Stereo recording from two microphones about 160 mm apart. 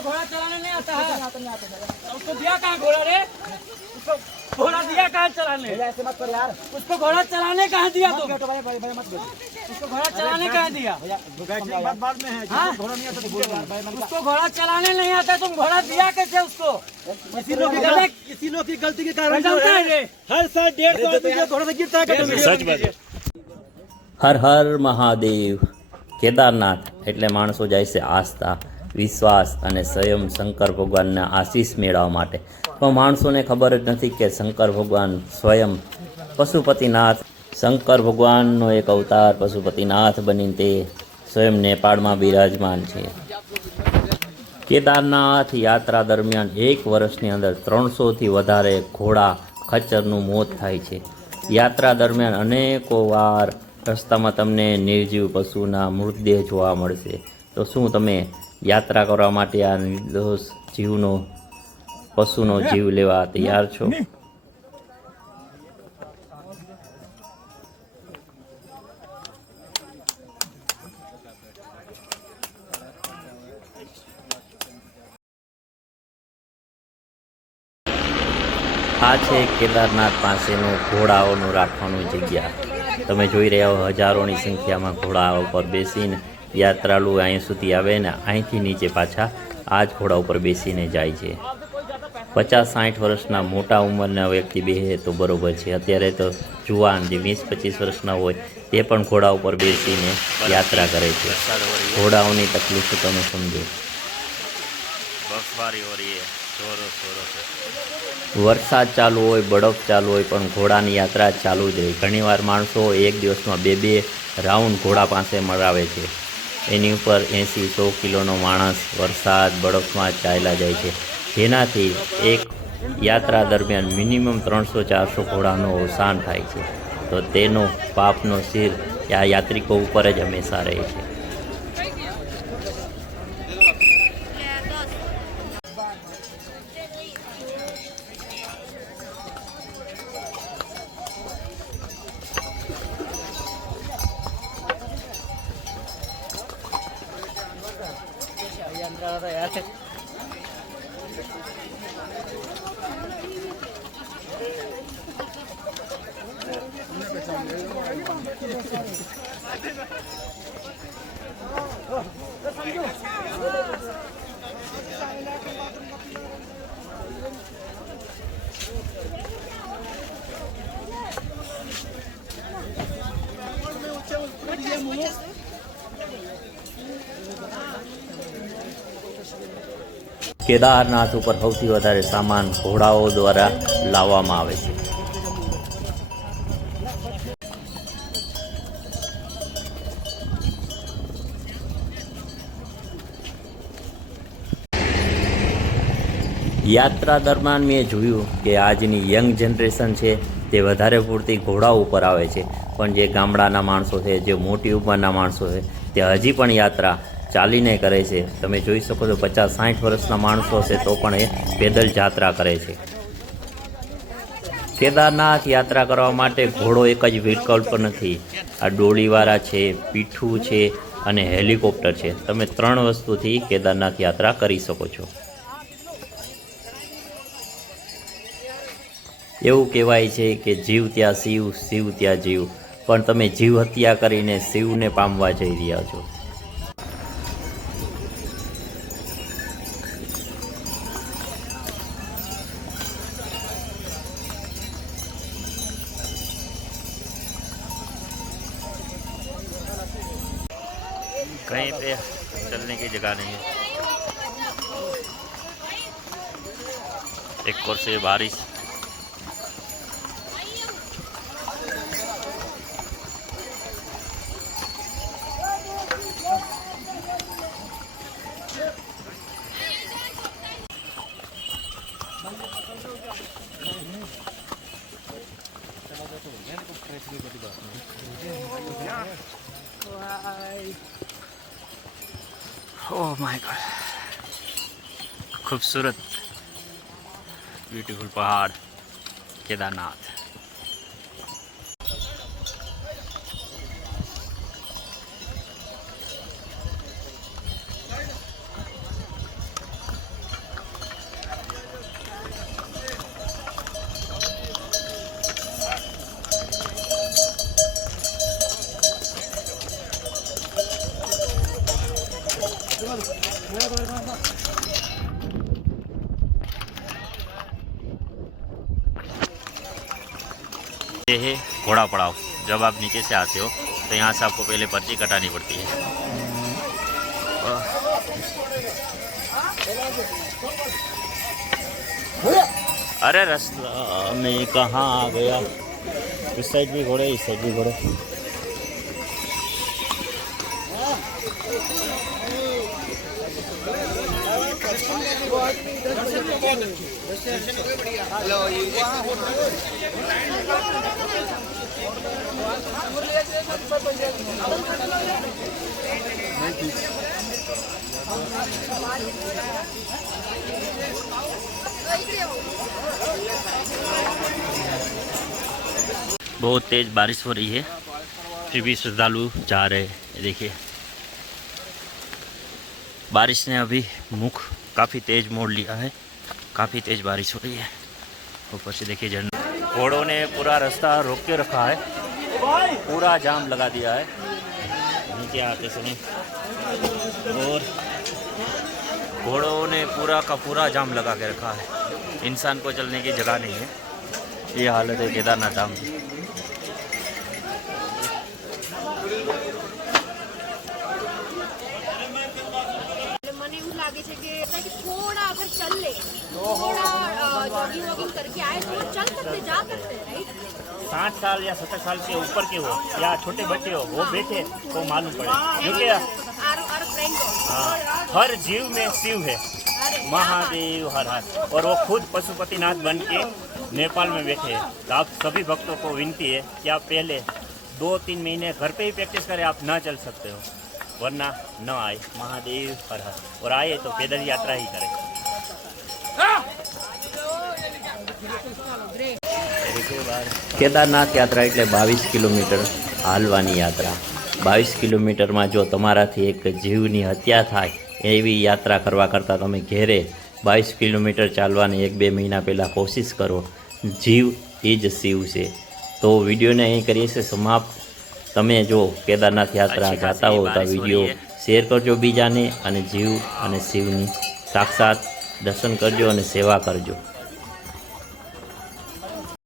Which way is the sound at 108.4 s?
5° left (ahead or behind).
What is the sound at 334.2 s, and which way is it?
A man's voice, 5° right (ahead or behind).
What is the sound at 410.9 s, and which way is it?
Speech, 5° right (ahead or behind).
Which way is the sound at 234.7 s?
10° left (ahead or behind).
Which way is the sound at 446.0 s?
5° left (ahead or behind).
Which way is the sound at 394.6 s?
15° left (ahead or behind).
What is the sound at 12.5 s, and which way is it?
Speech, 15° right (ahead or behind).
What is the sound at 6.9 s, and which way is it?
Speech, 10° right (ahead or behind).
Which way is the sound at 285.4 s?
Centre (ahead or behind).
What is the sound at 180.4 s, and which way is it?
Speech, 15° left (ahead or behind).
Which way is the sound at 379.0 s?
Centre (ahead or behind).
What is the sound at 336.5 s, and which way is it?
Speech, 55° right (ahead or behind).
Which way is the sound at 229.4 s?
10° left (ahead or behind).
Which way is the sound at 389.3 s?
25° right (ahead or behind).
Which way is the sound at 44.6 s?
25° left (ahead or behind).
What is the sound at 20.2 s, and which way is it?
Speech, 40° left (ahead or behind).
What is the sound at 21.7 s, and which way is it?
Speech, 10° right (ahead or behind).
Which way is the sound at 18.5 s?
25° left (ahead or behind).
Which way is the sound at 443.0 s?
5° left (ahead or behind).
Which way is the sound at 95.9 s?
5° left (ahead or behind).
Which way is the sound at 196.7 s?
25° left (ahead or behind).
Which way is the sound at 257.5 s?
40° left (ahead or behind).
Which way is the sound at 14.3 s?
20° right (ahead or behind).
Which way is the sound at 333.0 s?
5° right (ahead or behind).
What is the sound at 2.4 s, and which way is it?
Speech, 30° right (ahead or behind).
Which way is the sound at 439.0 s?
90° right.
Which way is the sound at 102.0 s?
Centre (ahead or behind).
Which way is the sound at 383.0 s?
20° left (ahead or behind).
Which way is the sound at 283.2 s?
15° right (ahead or behind).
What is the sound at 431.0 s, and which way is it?
Speech, 5° right (ahead or behind).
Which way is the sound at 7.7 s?
30° right (ahead or behind).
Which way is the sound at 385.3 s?
40° right (ahead or behind).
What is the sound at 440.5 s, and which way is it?
Speech, 15° left (ahead or behind).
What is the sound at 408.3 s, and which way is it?
Speech, 10° right (ahead or behind).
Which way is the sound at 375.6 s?
20° right (ahead or behind).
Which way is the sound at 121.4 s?
Centre (ahead or behind).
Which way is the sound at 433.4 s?
5° right (ahead or behind).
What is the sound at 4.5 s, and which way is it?
Speech, 5° right (ahead or behind).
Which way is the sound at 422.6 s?
5° right (ahead or behind).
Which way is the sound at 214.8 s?
15° left (ahead or behind).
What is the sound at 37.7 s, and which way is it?
Speech, 25° left (ahead or behind).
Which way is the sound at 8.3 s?
50° right (ahead or behind).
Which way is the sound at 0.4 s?
30° right (ahead or behind).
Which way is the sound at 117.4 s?
Centre (ahead or behind).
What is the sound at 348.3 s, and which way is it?
Speech, 40° right (ahead or behind).